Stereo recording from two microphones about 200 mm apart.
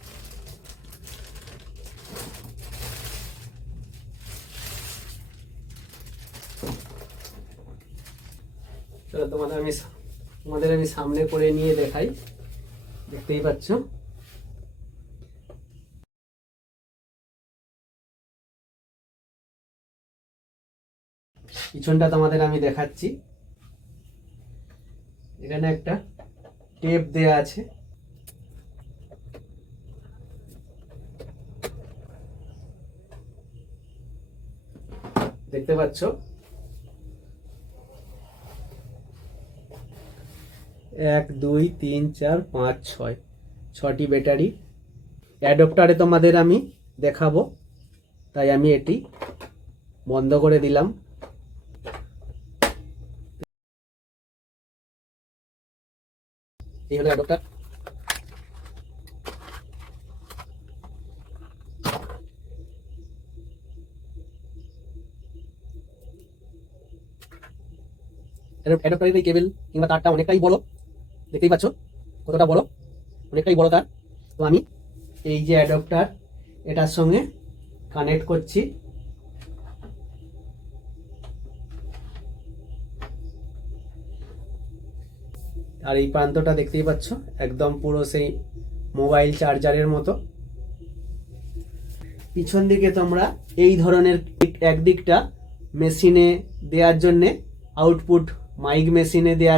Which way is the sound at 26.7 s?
25° right (ahead or behind).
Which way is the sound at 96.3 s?
15° right (ahead or behind).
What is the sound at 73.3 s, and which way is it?
Speech, 30° right (ahead or behind).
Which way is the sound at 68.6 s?
30° right (ahead or behind).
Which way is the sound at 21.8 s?
15° right (ahead or behind).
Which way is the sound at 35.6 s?
15° right (ahead or behind).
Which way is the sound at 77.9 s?
15° right (ahead or behind).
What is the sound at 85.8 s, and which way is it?
Speech, 15° right (ahead or behind).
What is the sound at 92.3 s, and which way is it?
Speech, 50° right (ahead or behind).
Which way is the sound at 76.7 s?
30° right (ahead or behind).